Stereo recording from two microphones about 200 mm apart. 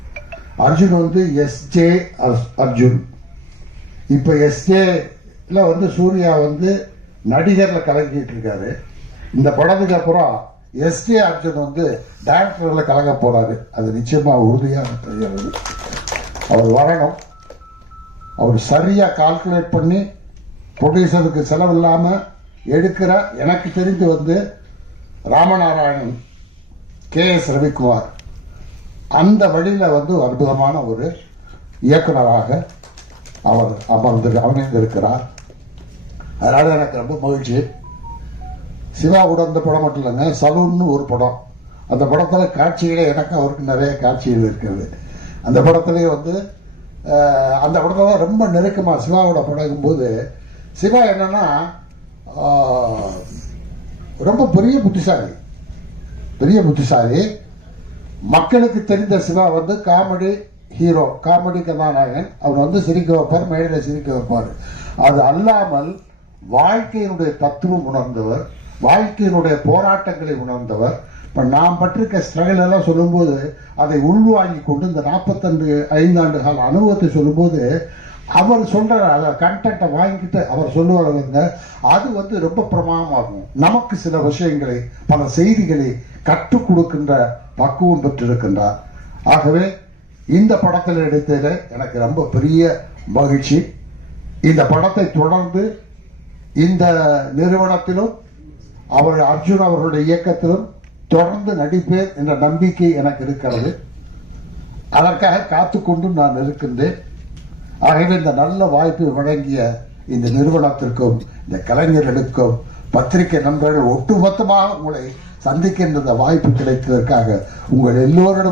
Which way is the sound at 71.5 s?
45° right (ahead or behind).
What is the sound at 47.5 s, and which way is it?
A man's voice, 55° right (ahead or behind).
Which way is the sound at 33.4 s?
55° right (ahead or behind).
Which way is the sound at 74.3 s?
45° right (ahead or behind).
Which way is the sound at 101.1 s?
40° right (ahead or behind).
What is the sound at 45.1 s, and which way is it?
A man's voice, 50° right (ahead or behind).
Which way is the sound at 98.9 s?
45° right (ahead or behind).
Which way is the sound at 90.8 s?
50° right (ahead or behind).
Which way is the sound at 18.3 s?
55° right (ahead or behind).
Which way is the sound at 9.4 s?
45° right (ahead or behind).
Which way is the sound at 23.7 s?
55° right (ahead or behind).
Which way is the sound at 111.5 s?
50° right (ahead or behind).